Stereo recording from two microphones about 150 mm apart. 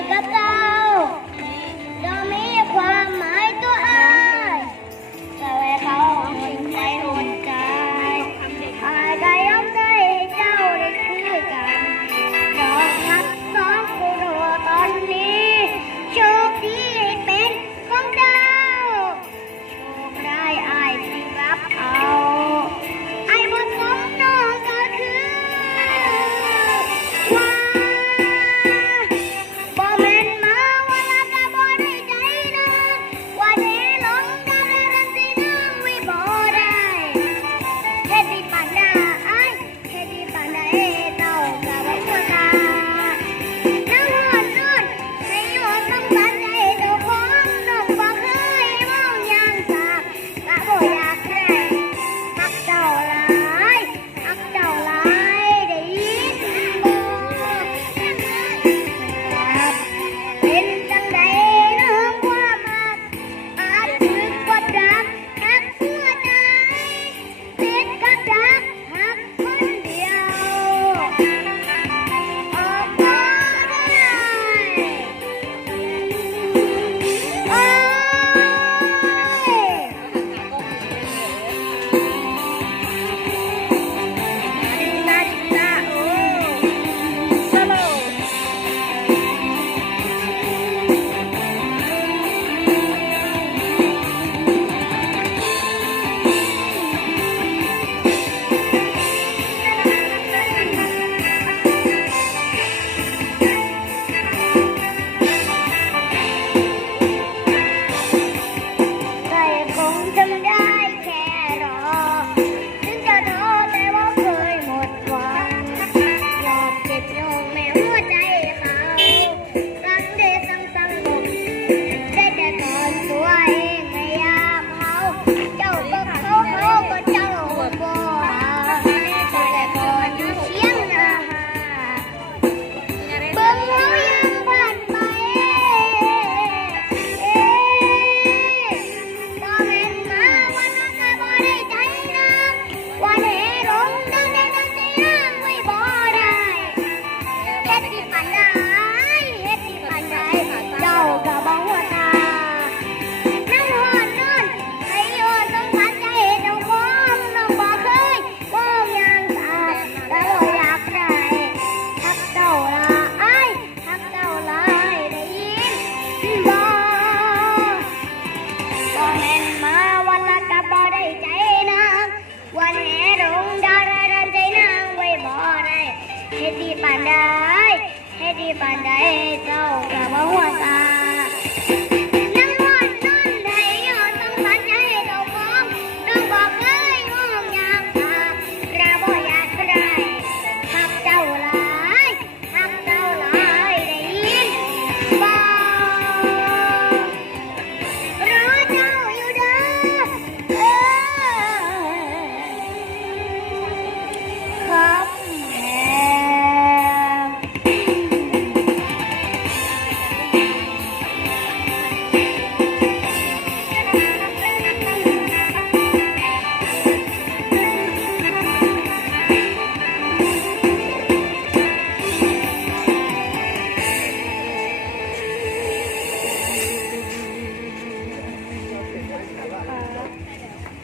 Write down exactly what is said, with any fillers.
กับเจ้าจะมีความหมายตัวอายแต่ไว้เขาหัวใจหัวใจอายก็ยอมใจให้เจ้าได้คือกันดอกรักสองคู่ตอนนี้โชคดีให้เป็นของเจ้าโชคร้ายอายสิรับเอาอายบ่สมน้องก็คือpandai tau kamu wasa. Nang hot non thấy họต้องพันใจเราพร้อมน้องบอกเคยมองยามตาเราบ่อยากได้หักเจ้าหลายหักเจ้าหลายได้ยินบ่รอเจ้าอยู่เด้อเออครับ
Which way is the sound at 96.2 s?
40° right (ahead or behind).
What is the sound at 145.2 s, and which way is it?
Music, 40° right (ahead or behind).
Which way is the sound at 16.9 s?
45° right (ahead or behind).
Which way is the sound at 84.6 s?
45° right (ahead or behind).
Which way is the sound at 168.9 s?
45° right (ahead or behind).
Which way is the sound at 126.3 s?
10° right (ahead or behind).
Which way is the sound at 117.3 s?
90° right.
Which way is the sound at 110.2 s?
10° right (ahead or behind).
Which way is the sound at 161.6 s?
50° right (ahead or behind).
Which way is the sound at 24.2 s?
50° right (ahead or behind).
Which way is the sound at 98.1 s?
50° right (ahead or behind).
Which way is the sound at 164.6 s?
45° right (ahead or behind).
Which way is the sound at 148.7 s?
10° right (ahead or behind).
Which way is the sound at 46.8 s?
50° right (ahead or behind).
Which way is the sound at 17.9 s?
45° right (ahead or behind).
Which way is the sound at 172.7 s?
50° right (ahead or behind).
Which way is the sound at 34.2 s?
45° right (ahead or behind).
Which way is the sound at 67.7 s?
15° right (ahead or behind).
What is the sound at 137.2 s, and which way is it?
Music, 55° right (ahead or behind).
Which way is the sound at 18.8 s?
45° right (ahead or behind).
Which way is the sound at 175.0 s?
50° right (ahead or behind).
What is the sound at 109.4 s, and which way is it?
Music, 50° right (ahead or behind).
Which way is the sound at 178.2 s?
45° right (ahead or behind).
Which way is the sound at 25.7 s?
55° right (ahead or behind).